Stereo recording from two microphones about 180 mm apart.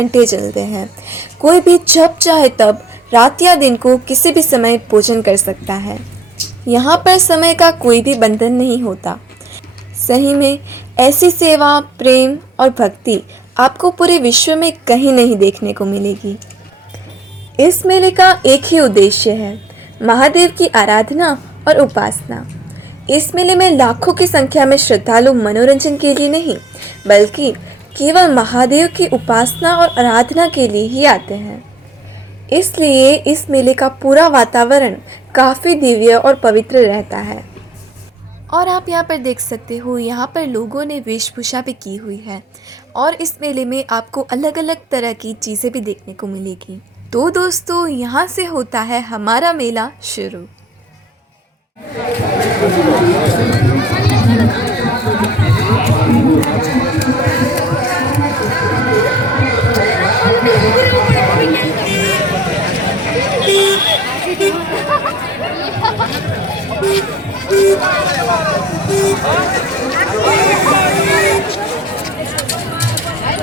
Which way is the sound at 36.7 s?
15° right (ahead or behind).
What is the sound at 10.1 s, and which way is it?
A woman's voice, 15° right (ahead or behind).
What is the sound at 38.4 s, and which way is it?
A woman's voice, 20° right (ahead or behind).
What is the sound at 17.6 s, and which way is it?
A woman's voice, 15° right (ahead or behind).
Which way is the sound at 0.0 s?
15° right (ahead or behind).